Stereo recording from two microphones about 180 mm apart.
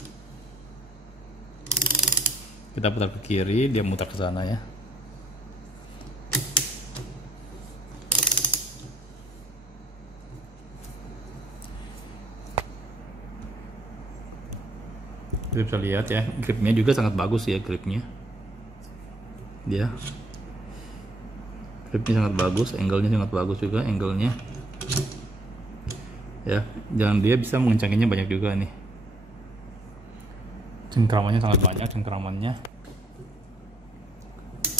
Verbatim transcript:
Kita putar ke kiri, dia mutar ke sana ya. Kita bisa lihat ya, gripnya juga sangat bagus ya, gripnya. Dia gripnya sangat bagus, angle-nya sangat bagus juga, angle-nya. Ya, dan dia bisa mengencanginya banyak juga nih. Cengkramannya sangat banyak, cengkramannya.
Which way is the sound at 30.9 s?
25° right (ahead or behind).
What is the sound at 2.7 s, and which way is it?
A man's voice, 35° left (ahead or behind).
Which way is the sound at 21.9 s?
Centre (ahead or behind).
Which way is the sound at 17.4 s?
Centre (ahead or behind).